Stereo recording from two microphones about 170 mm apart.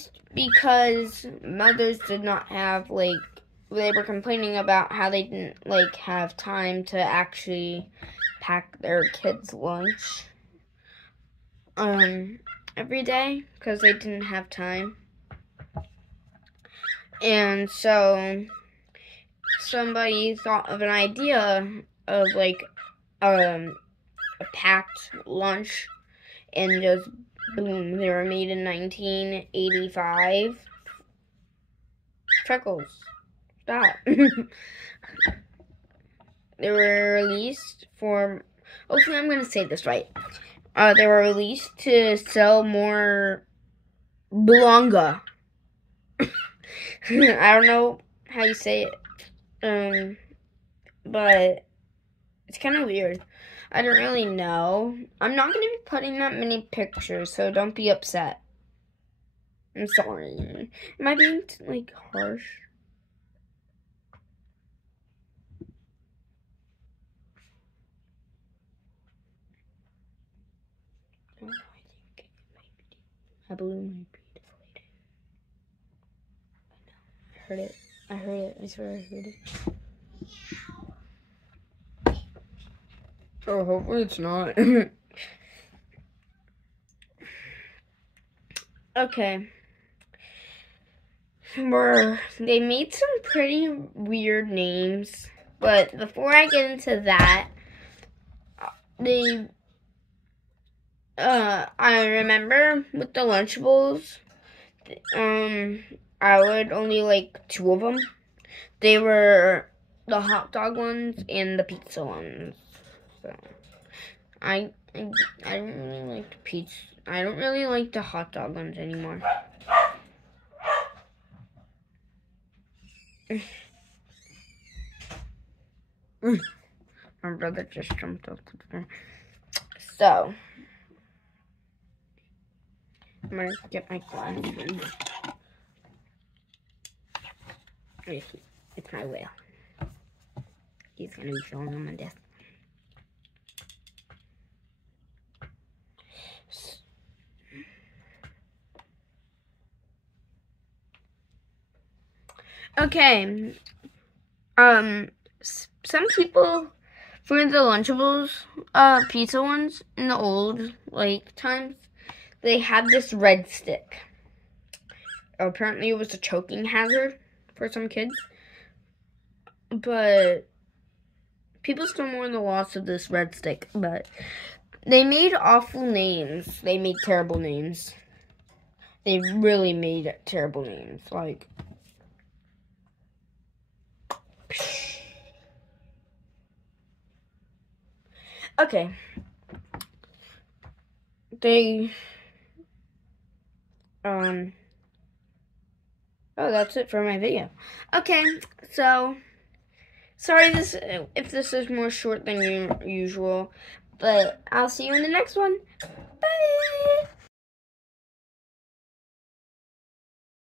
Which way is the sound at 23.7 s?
25° right (ahead or behind).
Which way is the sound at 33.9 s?
5° right (ahead or behind).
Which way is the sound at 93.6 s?
5° right (ahead or behind).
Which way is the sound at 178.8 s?
15° right (ahead or behind).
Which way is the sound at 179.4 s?
20° right (ahead or behind).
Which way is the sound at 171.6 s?
5° right (ahead or behind).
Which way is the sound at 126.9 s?
10° right (ahead or behind).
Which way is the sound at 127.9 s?
5° right (ahead or behind).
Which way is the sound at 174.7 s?
20° right (ahead or behind).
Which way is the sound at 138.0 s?
15° right (ahead or behind).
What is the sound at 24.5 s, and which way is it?
Speech, 5° right (ahead or behind).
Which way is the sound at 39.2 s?
10° right (ahead or behind).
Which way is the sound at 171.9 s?
10° right (ahead or behind).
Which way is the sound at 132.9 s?
10° right (ahead or behind).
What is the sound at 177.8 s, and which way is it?
Computer keyboard, 15° right (ahead or behind).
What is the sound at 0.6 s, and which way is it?
Speech, 15° right (ahead or behind).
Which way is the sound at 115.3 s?
10° right (ahead or behind).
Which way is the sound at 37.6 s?
5° right (ahead or behind).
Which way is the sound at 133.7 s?
10° right (ahead or behind).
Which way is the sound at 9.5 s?
5° right (ahead or behind).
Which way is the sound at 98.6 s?
10° right (ahead or behind).